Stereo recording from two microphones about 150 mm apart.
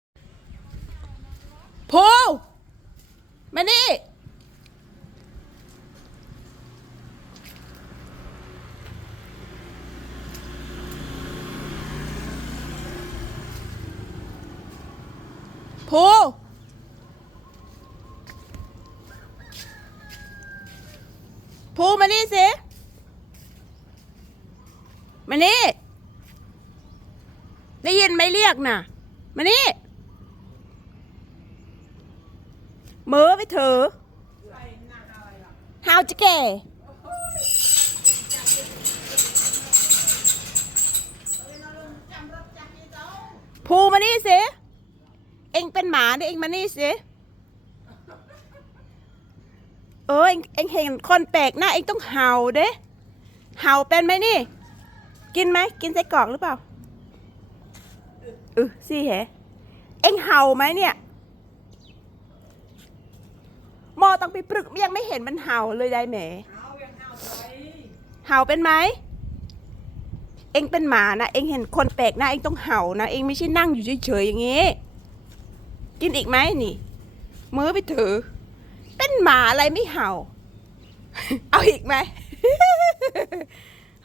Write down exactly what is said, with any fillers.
ภูมานี่ภูภูมานี่สิมานี่ได้ยินไหมเรียกน่ะมานี่เมื่อไปเถอะฮาวจะแก่ภูมานี่สิเอ็งเป็นหมาเนี่ยเอ็งมานี่สิเออเอ็งเอ็งเห็นคนแปลกหน้าเอ็งต้องเห่าเด้เห่าเป็นไหมนี่กินไหมกินไส้กรอกหรือเปล่าเออสิเหรอเอ็งเห่าไหมเนี่ยมอต้องไปปรึกยังไม่เห็นมันเห่าเลยได้แหมเห่าเป็นไหมเอ็งเป็นหมานะเอ็งเห็นคนแปลกหน้าเอ็งต้องเห่านะเอ็งไม่ใช่นั่งอยู่เฉยๆอย่างงี้กินอีกไหมนี่มื้อไปถือเป็นหมาอะไรไม่เห่าเอาอีกไหม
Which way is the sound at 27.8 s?
10° left (ahead or behind).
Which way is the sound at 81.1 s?
Centre (ahead or behind).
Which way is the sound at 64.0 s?
10° left (ahead or behind).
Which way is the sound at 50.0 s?
10° left (ahead or behind).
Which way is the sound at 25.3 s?
Centre (ahead or behind).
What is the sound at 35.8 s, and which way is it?
A woman's voice, 25° left (ahead or behind).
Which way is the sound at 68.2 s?
Centre (ahead or behind).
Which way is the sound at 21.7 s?
Centre (ahead or behind).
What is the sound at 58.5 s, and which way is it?
A woman's voice, 15° left (ahead or behind).